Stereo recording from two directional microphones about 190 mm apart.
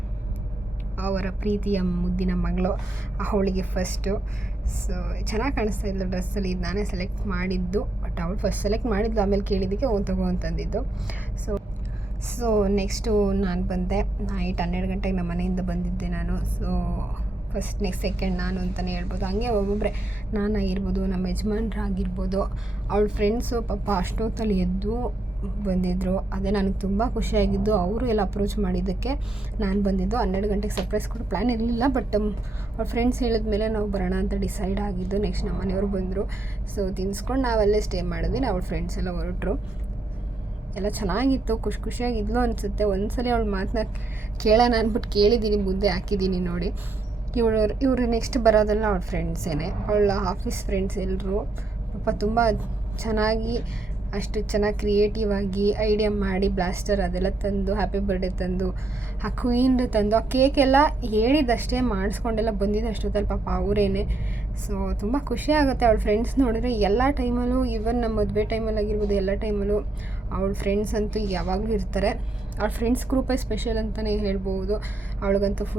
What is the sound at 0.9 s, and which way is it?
A woman's voice, 10° right (ahead or behind).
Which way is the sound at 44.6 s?
20° right (ahead or behind).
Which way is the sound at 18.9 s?
10° right (ahead or behind).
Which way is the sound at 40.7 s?
10° right (ahead or behind).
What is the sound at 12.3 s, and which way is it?
A woman's voice, 10° right (ahead or behind).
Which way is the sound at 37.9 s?
15° right (ahead or behind).